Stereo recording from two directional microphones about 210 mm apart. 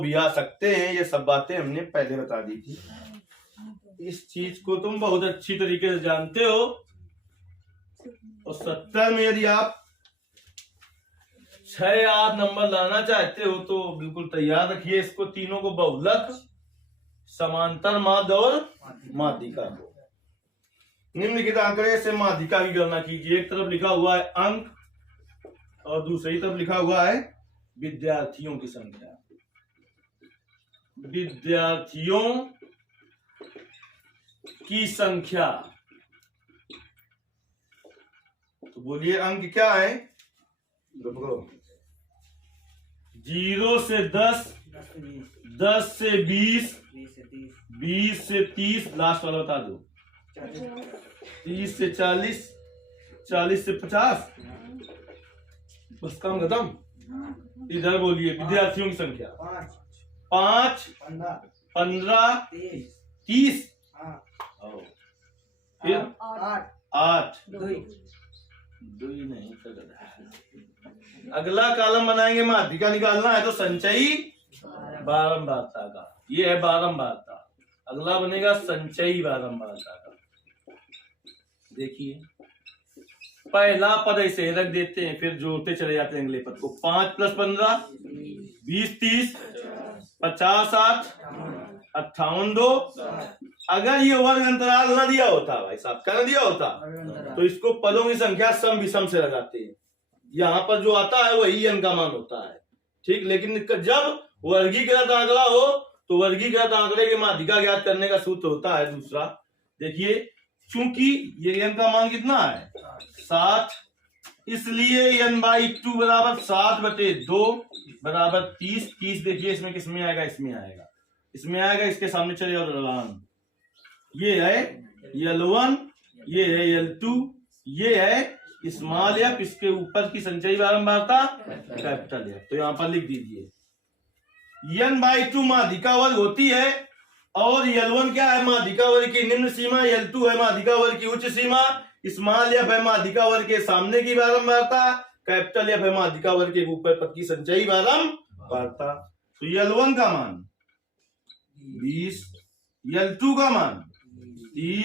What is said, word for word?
भी आ सकते हैं, ये सब बातें हमने पहले बता दी थी। इस चीज को तुम बहुत अच्छी तरीके से जानते हो। और सत्तर में यदि आप छह आठ नंबर लाना चाहते हो तो बिल्कुल तैयार रखिए इसको, तीनों को, बहुलक, समांतर माध्य और माध्यिका को। निम्नलिखित आंकड़े से माध्यिका की गणना कीजिए। एक तरफ लिखा हुआ है अंक और दूसरी तरफ लिखा हुआ है विद्यार्थियों की संख्या। विद्यार्थियों की संख्या, तो बोलिए अंक क्या है? जीरो से दस, दस से बीस, बीस से तीस, लास्ट वाला बता दो, तीस से चालीस, चालीस से पचास, बस काम खत्म। इधर बोलिए विद्यार्थियों की संख्या पांच, पंद्रह, तीस, फिर आठ, दो ही नहीं। अगला कॉलम बनाएंगे, माध्यिका निकालना है तो संचयी बारंबारता का, ये है बारंबारता। अगला बनेगा संचयी बारंबारता का। देखिए पहला पद ऐसे रख देते हैं, फिर जोड़ते चले जाते हैं अगले पद को। पांच प्लस पंद्रह, बीस, तीस, पचास, साठ, अट्ठावन, दो। अगर ये वर्ग अंतराल न दिया होता भाई साहब, क्या न दिया होता, तो इसको पदों की संख्या सम विषम से लगाते हैं। यहाँ पर जो आता है वही n का मान होता है, ठीक। लेकिन जब वर्गीकृत आंकड़ा हो तो वर्गीकृत आंकड़े के माध्यिका ज्ञात करने का सूत्र होता है दूसरा। देखिए चूंकि ये n का मान कितना है, साठ, इसलिए n बाई टू बराबर सात बटे दो बराबर तीस। तीस देखिए इसमें किसमें आएगा, इसमें आएगा, इसमें आएगा, इसके सामने चले जाओ ढलान। ये है एल वन, ये है एल टू, ये है स्मॉल एफ, इसके ऊपर की संचयी बारंबारता कैपिटल एफ। तो यहां पर लिख दीजिए n बाई टू माध्यिका वर्ग होती है और एल वन क्या है, माध्यिका वर्ग की निम्न सीमा, एल टू है माध्यिका वर्ग की उच्च सीमा, स्मॉल एफ है माध्यिका वर्ग के सामने की बारंबारता, कैपिटल एफ है माध्यिका वर्ग के ऊपर पद की संचयी बारंबारता। तो एल वन का मान बीस, एल टू का मान तीस,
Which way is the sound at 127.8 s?
15° right (ahead or behind).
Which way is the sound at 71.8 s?
10° right (ahead or behind).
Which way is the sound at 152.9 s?
15° right (ahead or behind).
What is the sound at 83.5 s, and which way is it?
Speech, 10° right (ahead or behind).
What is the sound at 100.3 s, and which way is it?
A man's voice, 20° right (ahead or behind).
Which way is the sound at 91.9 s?
15° right (ahead or behind).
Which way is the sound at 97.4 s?
15° right (ahead or behind).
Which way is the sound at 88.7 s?
10° right (ahead or behind).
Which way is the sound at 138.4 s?
20° right (ahead or behind).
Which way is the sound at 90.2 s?
15° right (ahead or behind).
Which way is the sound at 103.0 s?
20° right (ahead or behind).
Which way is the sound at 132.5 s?
15° right (ahead or behind).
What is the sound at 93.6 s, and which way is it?
A man's voice, 15° right (ahead or behind).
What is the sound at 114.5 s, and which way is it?
Speech, 15° right (ahead or behind).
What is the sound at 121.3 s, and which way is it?
Speech, 15° right (ahead or behind).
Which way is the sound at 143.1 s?
15° right (ahead or behind).